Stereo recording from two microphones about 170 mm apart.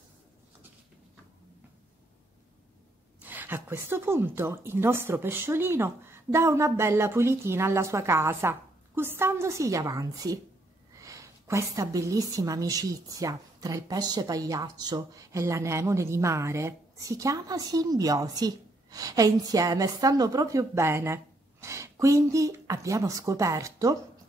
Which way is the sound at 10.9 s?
20° right (ahead or behind).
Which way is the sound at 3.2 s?
10° right (ahead or behind).